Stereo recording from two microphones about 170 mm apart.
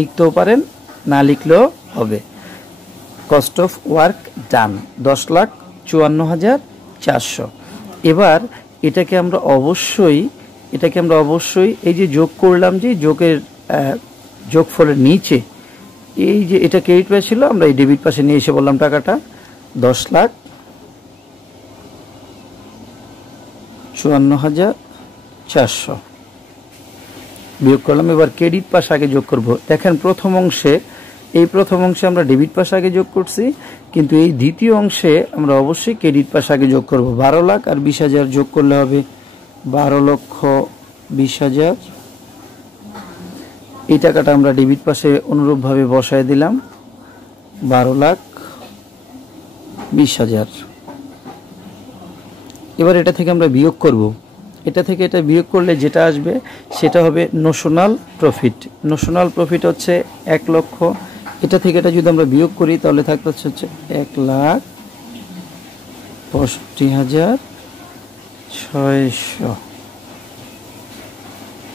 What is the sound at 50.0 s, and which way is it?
A man's voice, 30° left (ahead or behind).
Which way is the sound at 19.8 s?
25° left (ahead or behind).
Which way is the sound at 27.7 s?
25° left (ahead or behind).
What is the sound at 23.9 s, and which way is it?
Speech, 25° left (ahead or behind).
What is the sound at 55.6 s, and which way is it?
Speech, centre (ahead or behind).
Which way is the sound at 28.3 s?
10° left (ahead or behind).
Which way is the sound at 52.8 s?
25° left (ahead or behind).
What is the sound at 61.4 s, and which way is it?
A man's voice, 25° left (ahead or behind).